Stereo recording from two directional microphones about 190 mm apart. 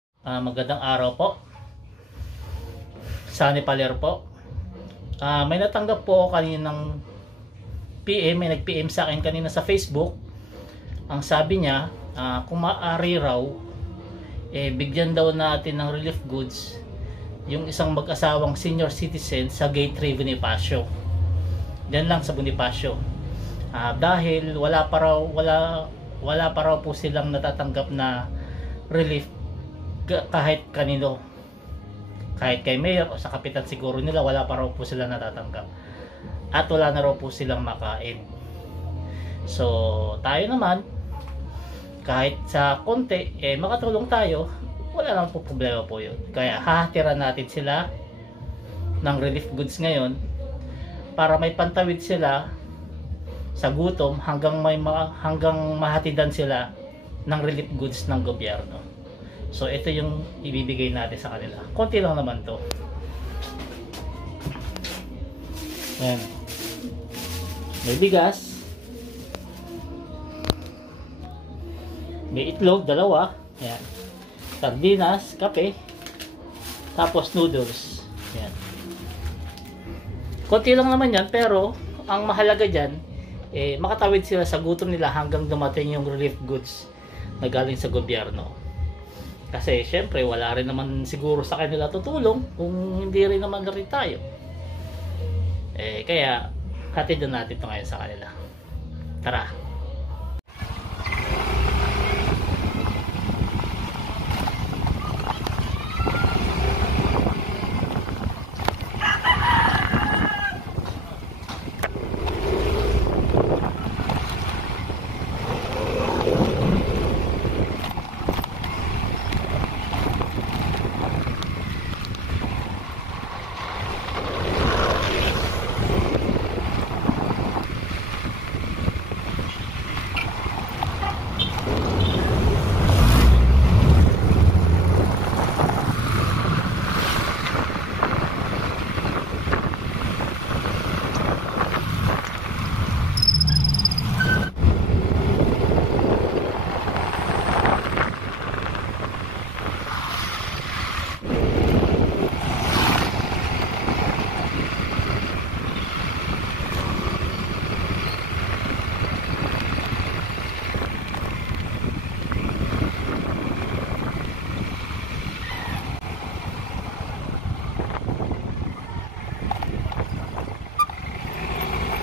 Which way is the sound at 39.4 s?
5° right (ahead or behind).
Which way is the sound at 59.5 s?
5° right (ahead or behind).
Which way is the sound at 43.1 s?
Centre (ahead or behind).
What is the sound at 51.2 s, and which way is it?
Speech, centre (ahead or behind).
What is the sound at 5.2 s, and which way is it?
Speech, centre (ahead or behind).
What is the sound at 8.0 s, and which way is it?
Speech, centre (ahead or behind).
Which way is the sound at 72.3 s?
30° left (ahead or behind).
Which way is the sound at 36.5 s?
5° right (ahead or behind).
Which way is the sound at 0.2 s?
Centre (ahead or behind).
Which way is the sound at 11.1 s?
Centre (ahead or behind).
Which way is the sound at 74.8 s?
25° left (ahead or behind).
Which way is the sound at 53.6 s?
5° right (ahead or behind).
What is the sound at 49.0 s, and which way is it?
Speech, centre (ahead or behind).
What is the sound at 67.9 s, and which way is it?
A woman's voice, 25° left (ahead or behind).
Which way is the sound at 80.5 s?
Centre (ahead or behind).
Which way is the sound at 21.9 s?
Centre (ahead or behind).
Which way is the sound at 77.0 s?
30° left (ahead or behind).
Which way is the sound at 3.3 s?
Centre (ahead or behind).